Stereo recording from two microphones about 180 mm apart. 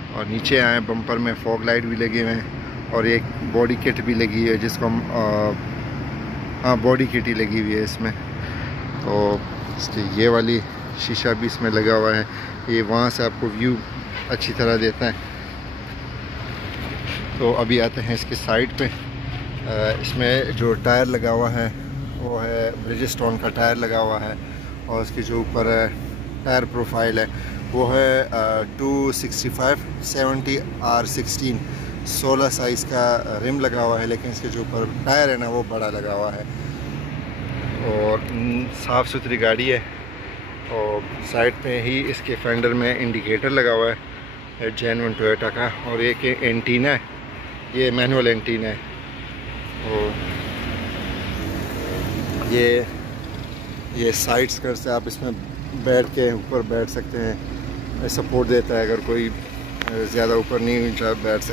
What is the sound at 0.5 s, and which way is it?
Speech, 15° right (ahead or behind).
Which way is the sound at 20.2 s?
Centre (ahead or behind).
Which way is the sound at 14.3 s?
10° right (ahead or behind).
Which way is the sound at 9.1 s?
5° left (ahead or behind).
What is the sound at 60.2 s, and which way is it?
Speech, 5° left (ahead or behind).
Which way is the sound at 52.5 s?
20° left (ahead or behind).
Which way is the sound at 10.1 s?
10° right (ahead or behind).